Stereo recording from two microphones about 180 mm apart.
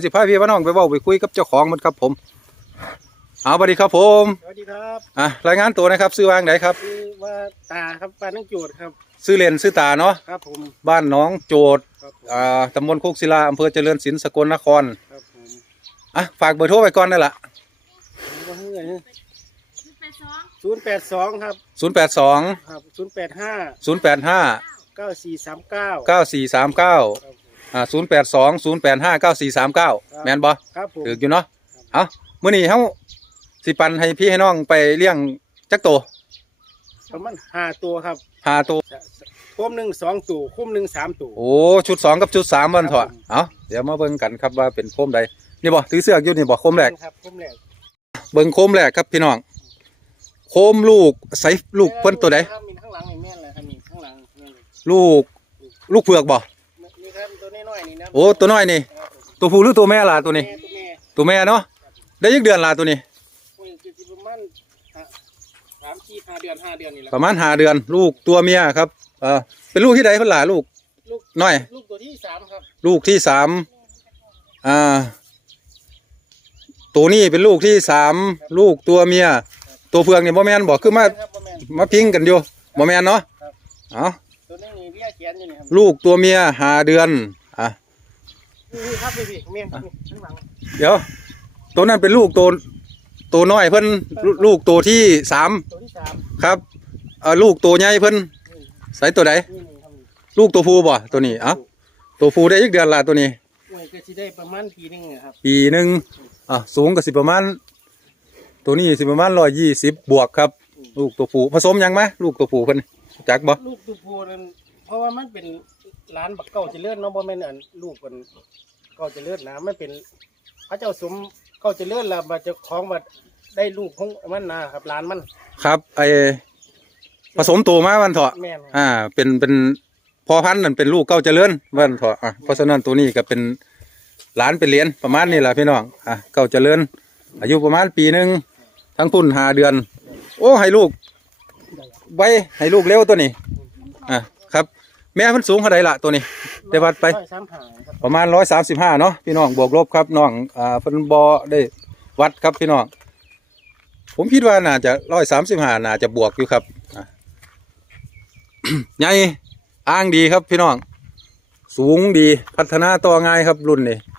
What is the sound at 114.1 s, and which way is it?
Speech, 70° left (ahead or behind).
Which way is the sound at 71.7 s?
30° right (ahead or behind).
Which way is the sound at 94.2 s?
Centre (ahead or behind).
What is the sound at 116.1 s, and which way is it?
A man's voice, 40° left (ahead or behind).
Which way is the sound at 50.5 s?
5° left (ahead or behind).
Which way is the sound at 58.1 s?
Centre (ahead or behind).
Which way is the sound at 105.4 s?
15° left (ahead or behind).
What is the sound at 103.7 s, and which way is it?
Speech, 70° left (ahead or behind).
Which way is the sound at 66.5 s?
35° right (ahead or behind).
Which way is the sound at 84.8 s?
30° right (ahead or behind).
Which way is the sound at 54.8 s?
10° left (ahead or behind).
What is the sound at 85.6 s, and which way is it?
Speech, 5° left (ahead or behind).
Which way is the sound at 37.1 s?
5° left (ahead or behind).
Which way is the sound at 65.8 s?
35° right (ahead or behind).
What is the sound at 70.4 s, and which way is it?
Speech, centre (ahead or behind).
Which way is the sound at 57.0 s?
20° right (ahead or behind).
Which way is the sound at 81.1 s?
20° right (ahead or behind).